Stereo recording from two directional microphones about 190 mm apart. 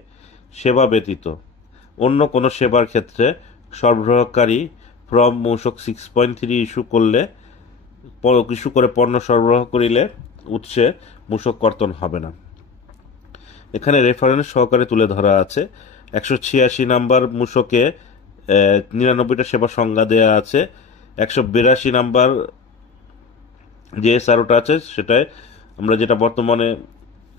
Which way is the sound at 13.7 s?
35° left (ahead or behind).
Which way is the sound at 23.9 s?
35° left (ahead or behind).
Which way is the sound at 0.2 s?
35° left (ahead or behind).